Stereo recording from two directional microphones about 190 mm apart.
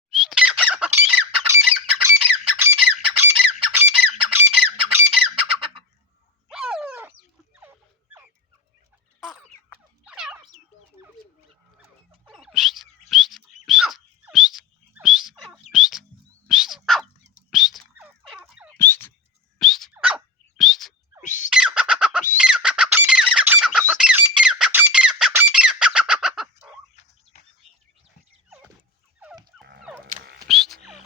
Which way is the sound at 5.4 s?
30° right (ahead or behind).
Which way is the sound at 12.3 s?
Centre (ahead or behind).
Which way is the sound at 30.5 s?
Centre (ahead or behind).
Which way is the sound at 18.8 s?
10° left (ahead or behind).